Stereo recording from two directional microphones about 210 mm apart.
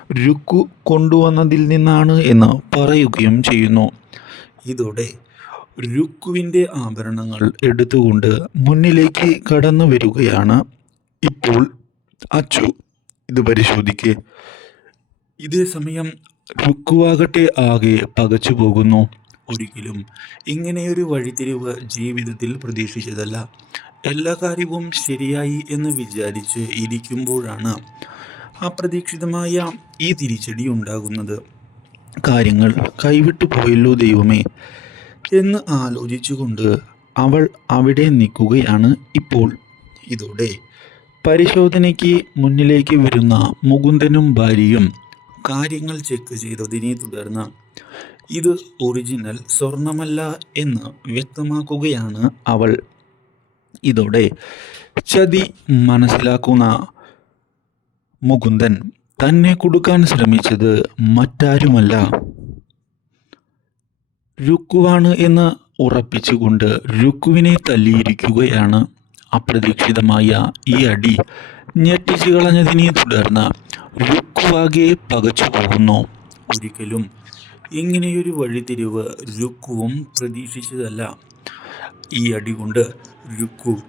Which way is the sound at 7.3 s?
50° left (ahead or behind).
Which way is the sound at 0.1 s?
45° left (ahead or behind).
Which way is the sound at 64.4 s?
50° left (ahead or behind).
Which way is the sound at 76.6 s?
Centre (ahead or behind).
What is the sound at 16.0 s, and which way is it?
Speech, 45° left (ahead or behind).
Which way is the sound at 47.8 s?
50° left (ahead or behind).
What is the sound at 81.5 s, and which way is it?
Whispering, 55° left (ahead or behind).